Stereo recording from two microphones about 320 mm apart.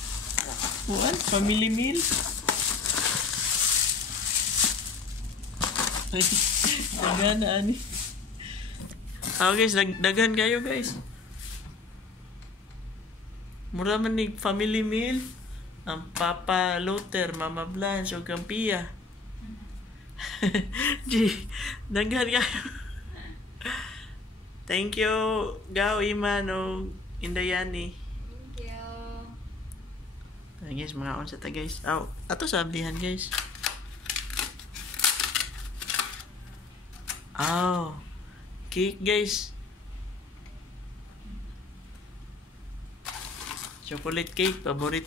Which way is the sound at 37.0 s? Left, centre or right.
Centre.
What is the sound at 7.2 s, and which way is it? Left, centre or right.
Speech, centre.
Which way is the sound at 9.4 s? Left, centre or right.
Centre.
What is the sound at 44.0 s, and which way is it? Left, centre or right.
A man's voice, centre.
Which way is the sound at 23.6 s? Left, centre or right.
Centre.